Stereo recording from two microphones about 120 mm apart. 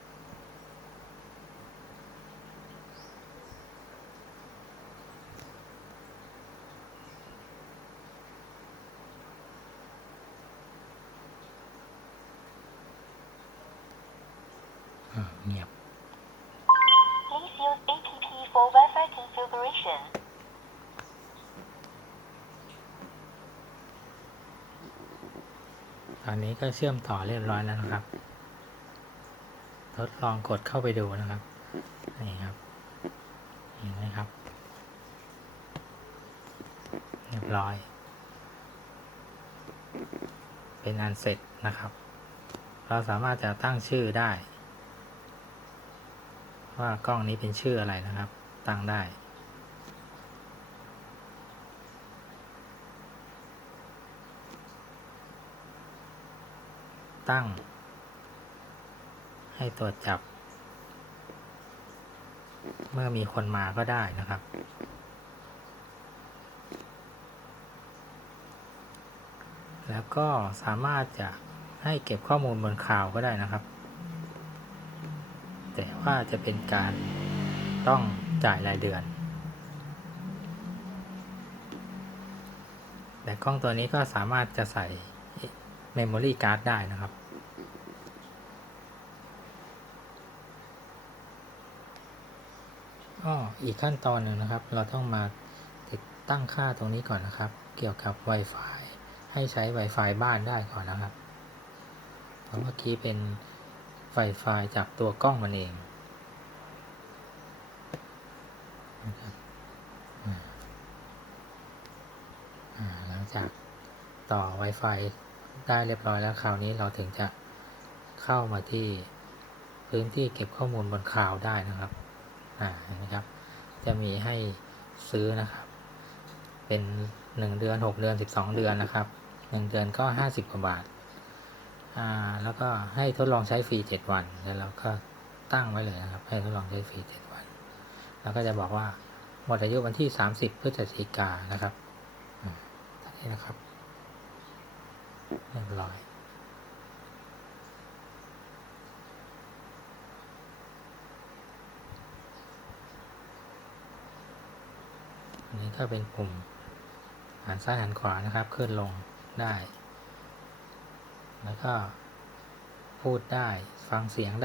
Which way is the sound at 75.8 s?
20° right (ahead or behind).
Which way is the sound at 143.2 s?
35° right (ahead or behind).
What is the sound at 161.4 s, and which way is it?
Speech, 30° right (ahead or behind).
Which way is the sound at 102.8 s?
35° right (ahead or behind).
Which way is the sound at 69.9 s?
20° right (ahead or behind).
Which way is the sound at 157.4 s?
35° right (ahead or behind).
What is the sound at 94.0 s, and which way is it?
Speech, 35° right (ahead or behind).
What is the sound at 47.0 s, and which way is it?
Speech, 20° right (ahead or behind).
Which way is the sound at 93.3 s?
30° right (ahead or behind).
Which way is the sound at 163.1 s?
30° right (ahead or behind).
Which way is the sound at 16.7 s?
50° left (ahead or behind).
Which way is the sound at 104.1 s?
35° right (ahead or behind).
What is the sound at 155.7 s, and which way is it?
Speech, 30° right (ahead or behind).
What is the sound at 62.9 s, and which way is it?
Speech, 20° right (ahead or behind).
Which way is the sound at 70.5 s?
20° right (ahead or behind).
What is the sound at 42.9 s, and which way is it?
Speech, 20° right (ahead or behind).